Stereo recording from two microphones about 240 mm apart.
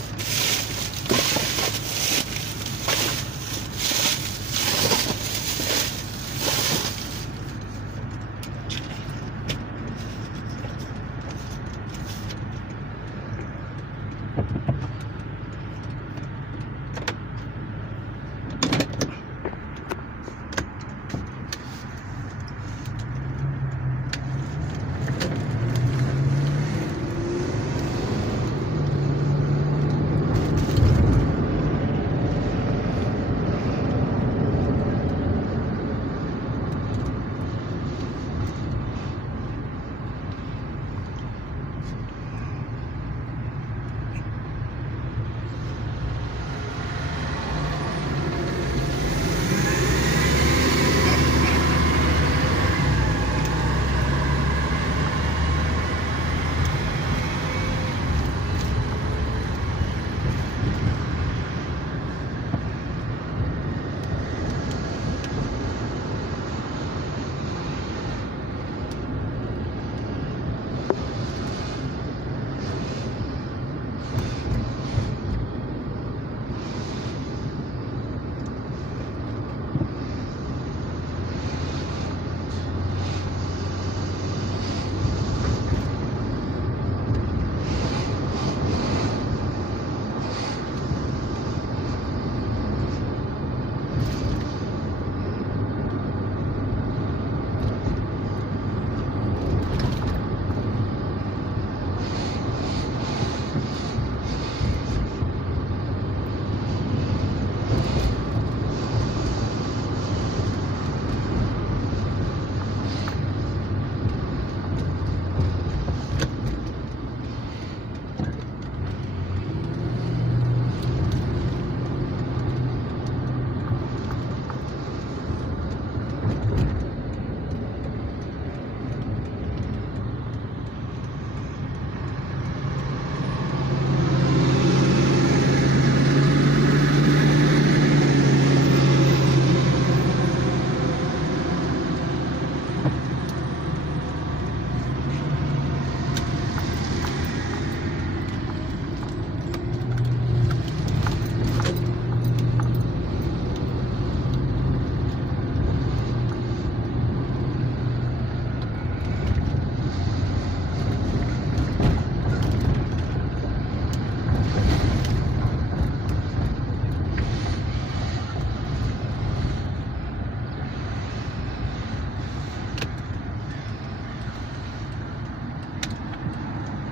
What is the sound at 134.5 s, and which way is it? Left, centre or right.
Vehicle, right.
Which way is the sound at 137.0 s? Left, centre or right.
Right.